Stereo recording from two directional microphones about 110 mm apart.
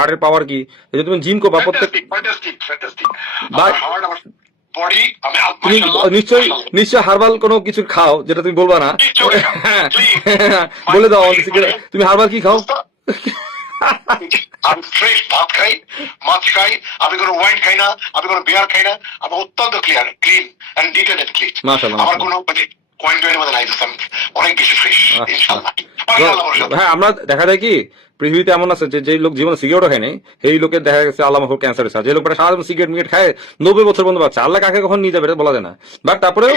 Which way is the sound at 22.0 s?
25° left (ahead or behind).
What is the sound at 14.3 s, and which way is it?
Speech, 25° left (ahead or behind).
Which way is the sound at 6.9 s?
50° right (ahead or behind).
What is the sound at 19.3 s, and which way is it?
Speech, 30° left (ahead or behind).